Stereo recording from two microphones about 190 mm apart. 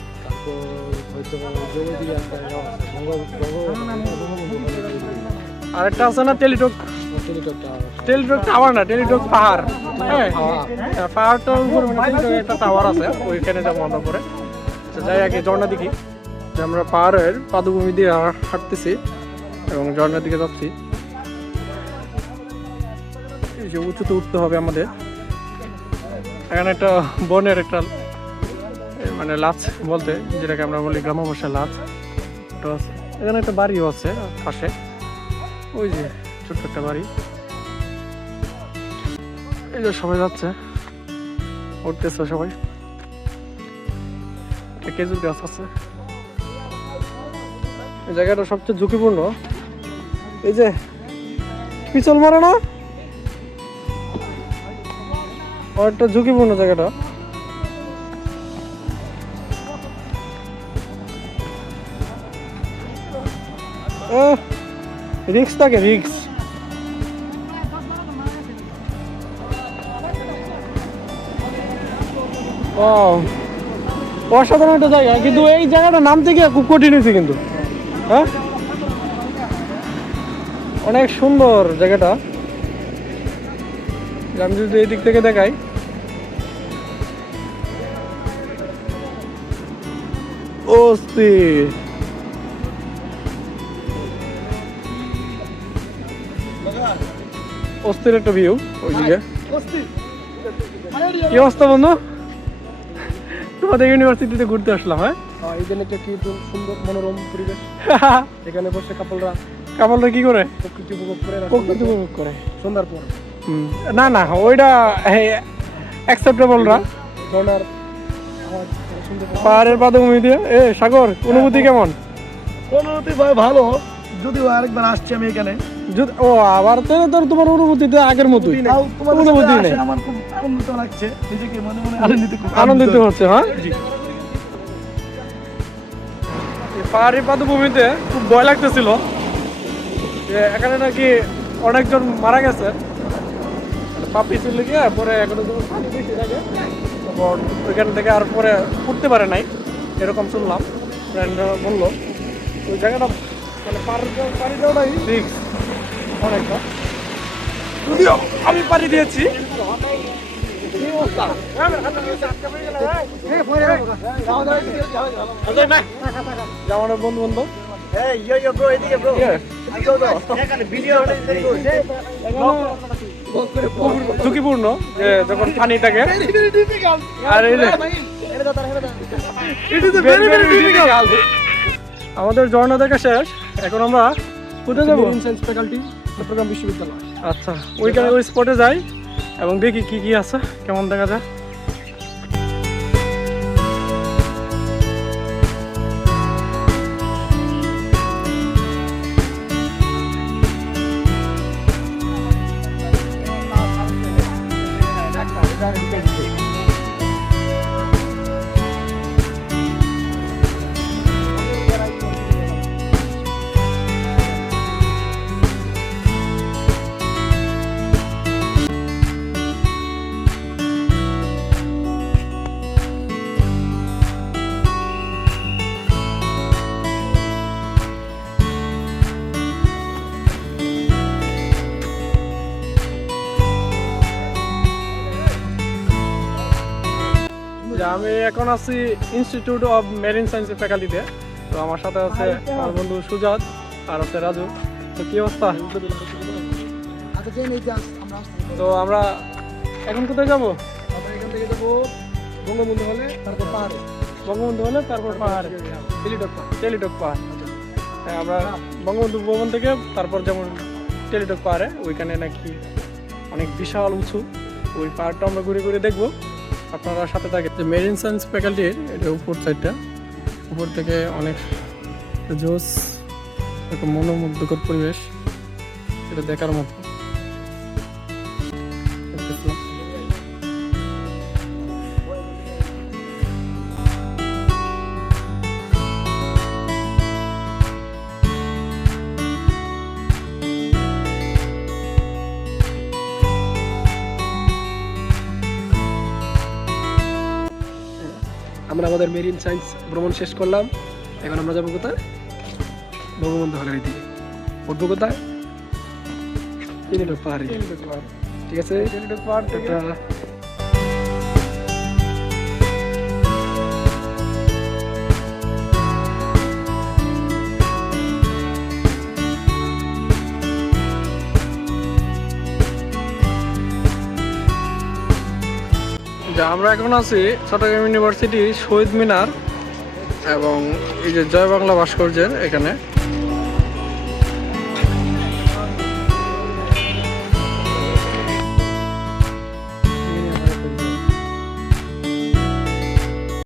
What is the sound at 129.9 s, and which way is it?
Speech, centre (ahead or behind).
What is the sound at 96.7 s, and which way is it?
Music, 65° left (ahead or behind).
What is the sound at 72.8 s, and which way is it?
A man's voice, 20° right (ahead or behind).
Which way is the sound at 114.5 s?
10° right (ahead or behind).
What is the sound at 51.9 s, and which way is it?
Speech, 15° left (ahead or behind).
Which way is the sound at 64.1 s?
15° right (ahead or behind).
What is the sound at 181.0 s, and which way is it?
Music, 40° left (ahead or behind).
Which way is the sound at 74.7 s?
25° right (ahead or behind).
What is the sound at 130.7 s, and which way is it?
Speech, 15° right (ahead or behind).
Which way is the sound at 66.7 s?
Centre (ahead or behind).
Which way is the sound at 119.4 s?
15° right (ahead or behind).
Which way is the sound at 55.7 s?
Centre (ahead or behind).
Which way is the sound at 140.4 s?
5° left (ahead or behind).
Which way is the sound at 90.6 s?
Centre (ahead or behind).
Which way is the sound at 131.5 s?
Centre (ahead or behind).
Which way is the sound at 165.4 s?
30° left (ahead or behind).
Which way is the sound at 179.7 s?
15° left (ahead or behind).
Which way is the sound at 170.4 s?
50° right (ahead or behind).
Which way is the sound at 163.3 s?
65° right (ahead or behind).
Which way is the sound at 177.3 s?
5° left (ahead or behind).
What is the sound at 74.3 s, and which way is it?
Speech, 10° right (ahead or behind).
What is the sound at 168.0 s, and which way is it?
Speech, 10° left (ahead or behind).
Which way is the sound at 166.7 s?
Centre (ahead or behind).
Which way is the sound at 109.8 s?
15° right (ahead or behind).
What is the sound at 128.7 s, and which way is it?
Speech, 15° right (ahead or behind).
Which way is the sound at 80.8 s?
5° left (ahead or behind).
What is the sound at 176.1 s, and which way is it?
Speech, 60° right (ahead or behind).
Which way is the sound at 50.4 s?
15° left (ahead or behind).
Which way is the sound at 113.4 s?
Centre (ahead or behind).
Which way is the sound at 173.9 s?
Centre (ahead or behind).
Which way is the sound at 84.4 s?
5° left (ahead or behind).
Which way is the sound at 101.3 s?
Centre (ahead or behind).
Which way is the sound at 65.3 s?
20° right (ahead or behind).